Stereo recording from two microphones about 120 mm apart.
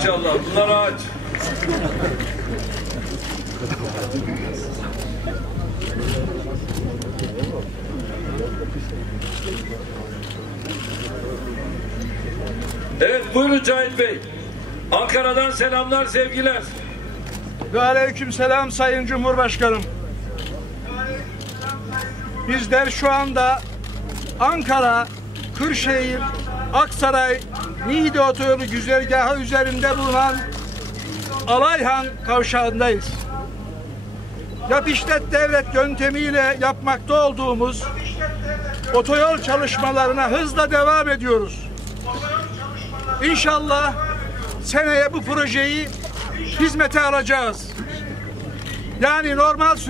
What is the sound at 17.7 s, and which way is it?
Speech, 5° left (ahead or behind).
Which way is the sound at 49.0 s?
Centre (ahead or behind).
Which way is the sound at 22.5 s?
5° left (ahead or behind).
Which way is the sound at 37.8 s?
35° left (ahead or behind).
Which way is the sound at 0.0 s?
25° left (ahead or behind).